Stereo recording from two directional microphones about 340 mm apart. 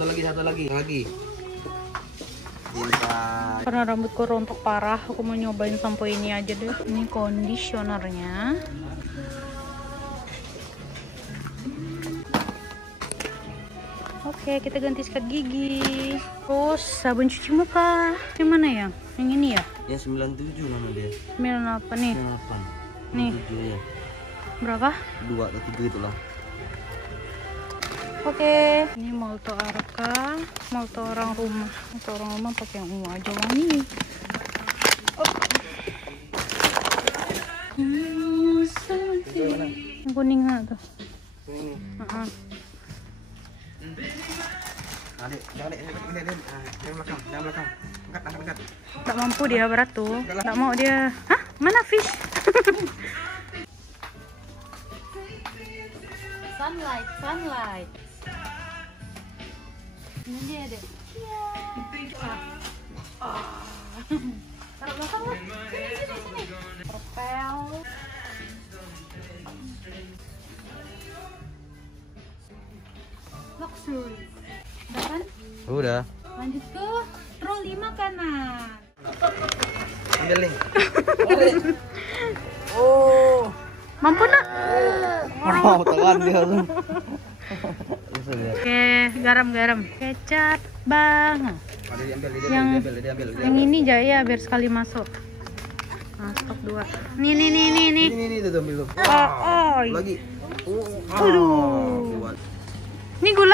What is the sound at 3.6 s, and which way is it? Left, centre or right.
Speech, centre.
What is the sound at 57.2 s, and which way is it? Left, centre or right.
Speech, centre.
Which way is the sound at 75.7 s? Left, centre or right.
Centre.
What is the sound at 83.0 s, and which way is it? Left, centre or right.
Music, centre.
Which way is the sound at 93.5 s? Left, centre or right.
Centre.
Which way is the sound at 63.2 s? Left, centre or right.
Centre.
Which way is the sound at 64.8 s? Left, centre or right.
Centre.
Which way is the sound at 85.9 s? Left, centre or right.
Right.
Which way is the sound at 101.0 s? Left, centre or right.
Centre.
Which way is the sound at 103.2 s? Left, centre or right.
Centre.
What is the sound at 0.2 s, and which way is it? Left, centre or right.
Speech, right.